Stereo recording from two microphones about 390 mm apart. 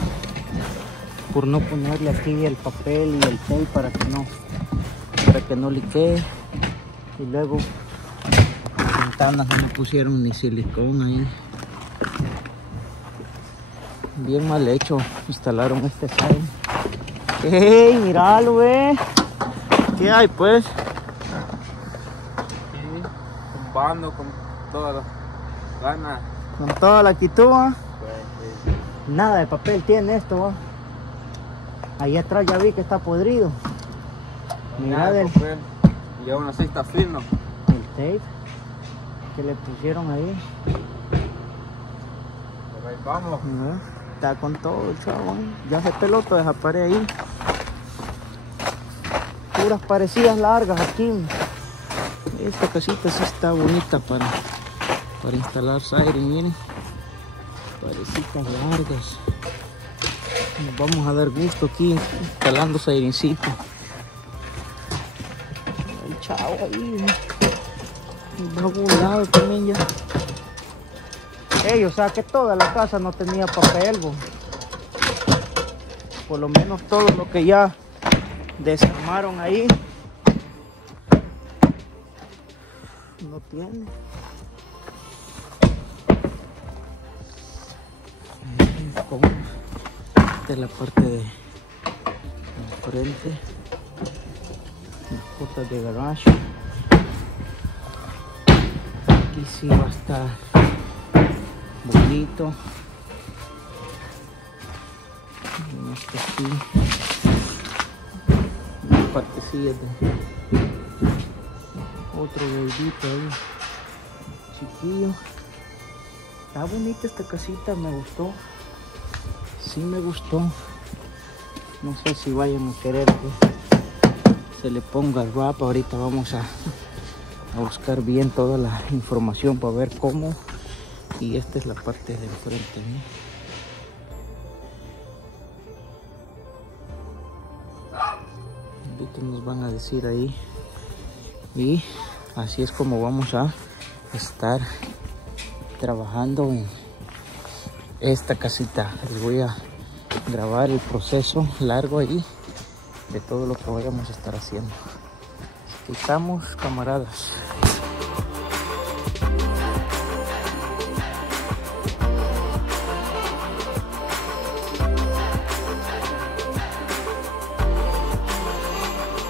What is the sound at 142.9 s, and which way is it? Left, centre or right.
Speech, centre.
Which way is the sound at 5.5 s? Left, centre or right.
Centre.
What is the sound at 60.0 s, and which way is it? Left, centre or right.
Music, centre.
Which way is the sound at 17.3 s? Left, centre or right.
Centre.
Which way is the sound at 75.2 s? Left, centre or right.
Centre.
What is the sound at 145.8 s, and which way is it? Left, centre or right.
Speech, centre.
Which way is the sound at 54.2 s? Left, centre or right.
Centre.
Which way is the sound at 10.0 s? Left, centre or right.
Left.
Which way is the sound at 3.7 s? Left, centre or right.
Centre.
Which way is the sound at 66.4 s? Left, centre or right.
Right.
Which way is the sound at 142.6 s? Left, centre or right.
Centre.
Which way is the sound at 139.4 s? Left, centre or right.
Centre.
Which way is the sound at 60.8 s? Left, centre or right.
Centre.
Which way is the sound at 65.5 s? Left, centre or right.
Right.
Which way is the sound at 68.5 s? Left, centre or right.
Centre.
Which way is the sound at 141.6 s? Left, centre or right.
Centre.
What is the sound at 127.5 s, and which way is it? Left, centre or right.
Speech, centre.